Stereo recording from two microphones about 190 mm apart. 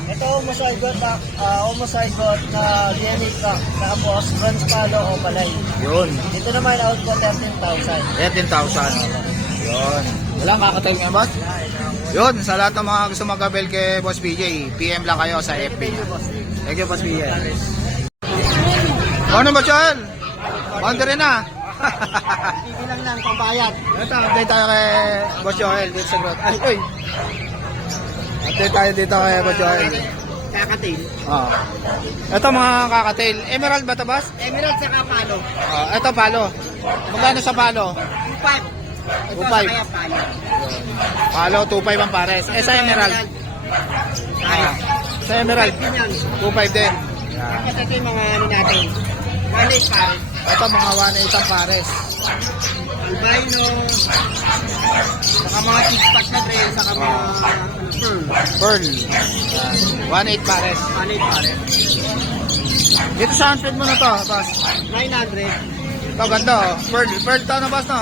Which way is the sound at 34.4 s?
50° left (ahead or behind).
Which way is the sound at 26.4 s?
10° left (ahead or behind).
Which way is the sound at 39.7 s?
60° left (ahead or behind).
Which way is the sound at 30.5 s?
40° left (ahead or behind).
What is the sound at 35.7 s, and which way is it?
A man's voice, centre (ahead or behind).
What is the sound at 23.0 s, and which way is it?
Speech, 20° right (ahead or behind).